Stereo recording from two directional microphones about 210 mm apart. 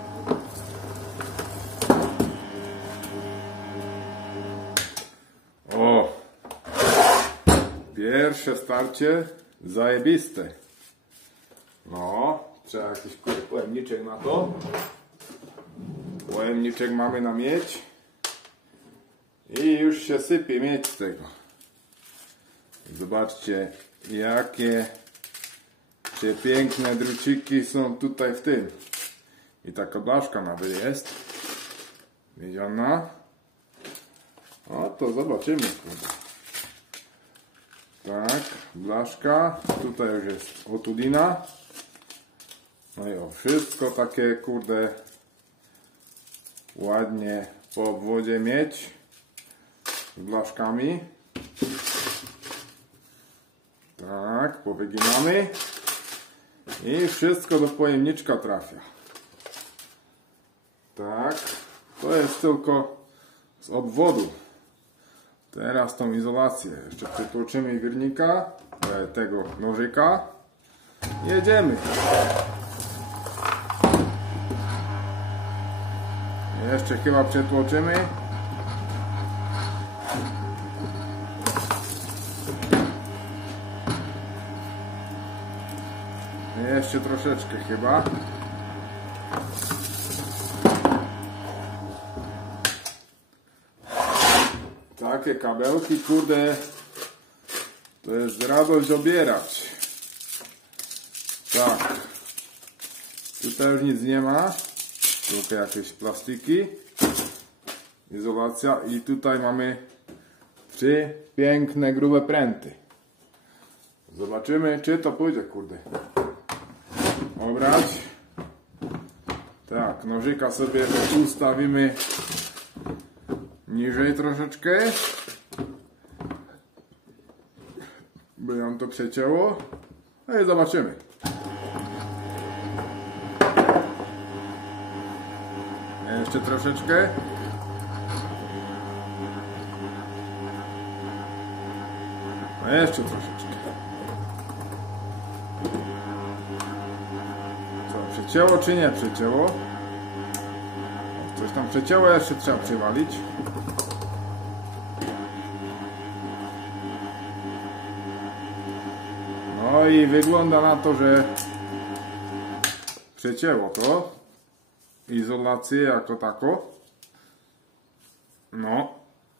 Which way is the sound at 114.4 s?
50° right (ahead or behind).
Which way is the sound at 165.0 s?
60° right (ahead or behind).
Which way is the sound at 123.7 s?
60° right (ahead or behind).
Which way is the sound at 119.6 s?
50° right (ahead or behind).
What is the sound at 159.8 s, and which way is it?
Speech, 60° right (ahead or behind).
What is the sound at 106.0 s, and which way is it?
Speech, 55° right (ahead or behind).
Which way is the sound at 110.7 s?
55° right (ahead or behind).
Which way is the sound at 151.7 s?
60° right (ahead or behind).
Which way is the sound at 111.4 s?
30° right (ahead or behind).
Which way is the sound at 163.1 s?
60° right (ahead or behind).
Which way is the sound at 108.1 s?
50° right (ahead or behind).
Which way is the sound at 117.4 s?
50° right (ahead or behind).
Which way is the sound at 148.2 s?
60° right (ahead or behind).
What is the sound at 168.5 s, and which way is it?
Speech, 55° right (ahead or behind).